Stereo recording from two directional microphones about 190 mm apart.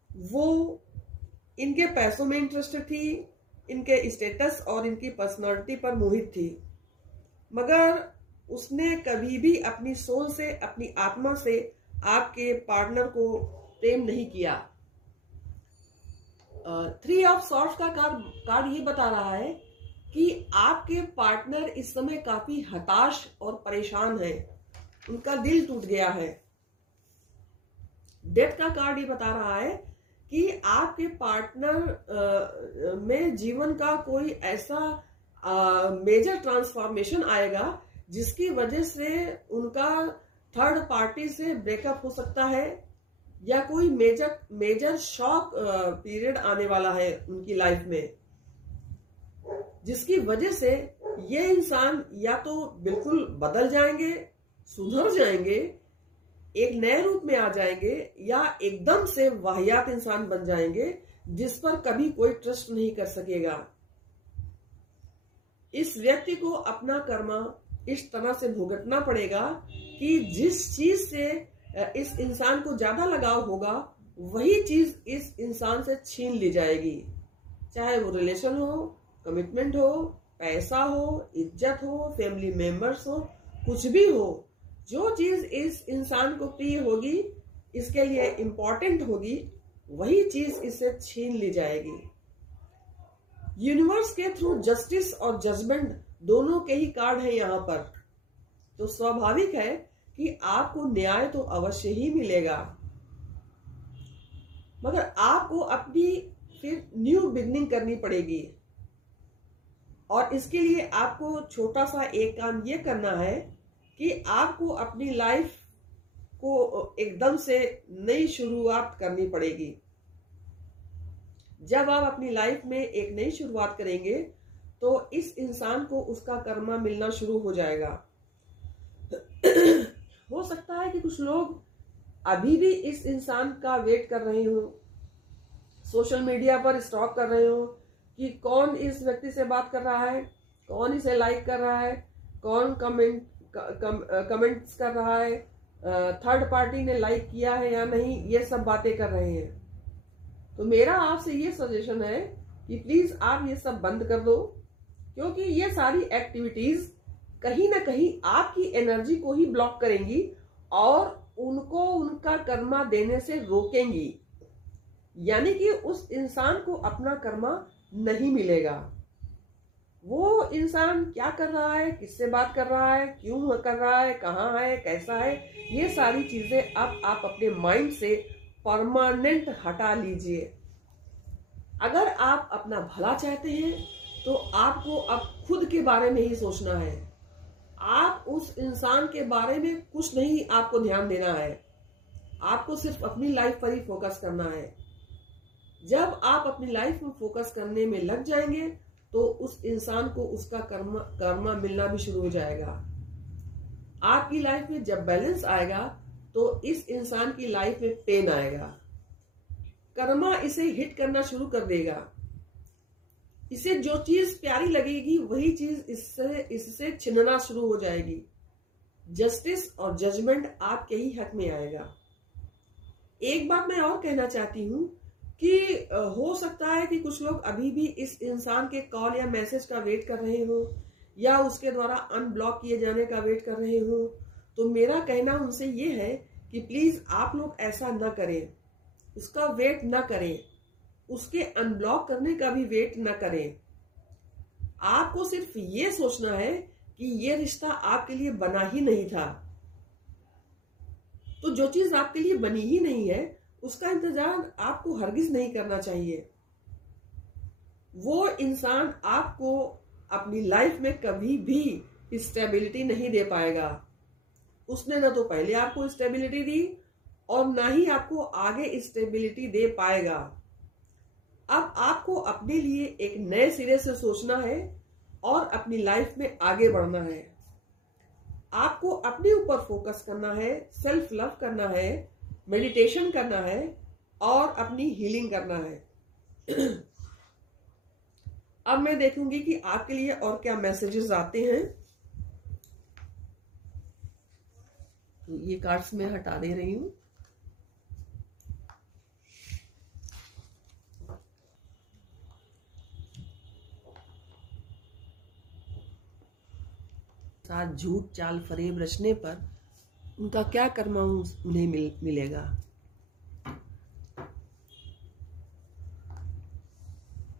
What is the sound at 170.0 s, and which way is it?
A woman's voice, 25° right (ahead or behind).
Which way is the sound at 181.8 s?
30° right (ahead or behind).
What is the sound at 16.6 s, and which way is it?
A woman's voice, 30° right (ahead or behind).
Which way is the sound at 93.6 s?
35° right (ahead or behind).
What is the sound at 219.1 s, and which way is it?
A woman's voice, 35° right (ahead or behind).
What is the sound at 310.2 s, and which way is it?
Speech, 40° right (ahead or behind).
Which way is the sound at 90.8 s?
35° right (ahead or behind).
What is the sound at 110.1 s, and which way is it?
A woman's voice, 35° right (ahead or behind).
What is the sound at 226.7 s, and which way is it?
A woman's voice, 40° right (ahead or behind).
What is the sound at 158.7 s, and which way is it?
A woman's voice, 25° right (ahead or behind).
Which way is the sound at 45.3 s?
40° right (ahead or behind).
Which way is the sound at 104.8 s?
35° right (ahead or behind).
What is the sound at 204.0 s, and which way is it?
A woman's voice, 35° right (ahead or behind).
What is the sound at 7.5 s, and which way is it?
A woman's voice, 40° right (ahead or behind).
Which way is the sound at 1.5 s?
40° right (ahead or behind).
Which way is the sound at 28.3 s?
40° right (ahead or behind).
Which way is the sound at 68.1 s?
35° right (ahead or behind).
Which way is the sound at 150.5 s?
25° right (ahead or behind).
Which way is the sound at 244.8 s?
40° right (ahead or behind).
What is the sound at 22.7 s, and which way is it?
Speech, 30° right (ahead or behind).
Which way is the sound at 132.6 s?
25° right (ahead or behind).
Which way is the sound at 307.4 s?
55° right (ahead or behind).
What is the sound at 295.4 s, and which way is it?
Speech, 60° right (ahead or behind).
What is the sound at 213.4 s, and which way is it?
A woman's voice, 40° right (ahead or behind).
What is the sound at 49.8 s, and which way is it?
A woman's voice, 40° right (ahead or behind).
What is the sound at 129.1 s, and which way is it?
Hiccup, 30° right (ahead or behind).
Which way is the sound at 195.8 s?
35° right (ahead or behind).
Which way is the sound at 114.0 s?
35° right (ahead or behind).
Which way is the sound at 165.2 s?
25° right (ahead or behind).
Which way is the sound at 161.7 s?
25° right (ahead or behind).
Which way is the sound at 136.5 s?
25° right (ahead or behind).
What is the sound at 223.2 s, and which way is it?
A woman's voice, 40° right (ahead or behind).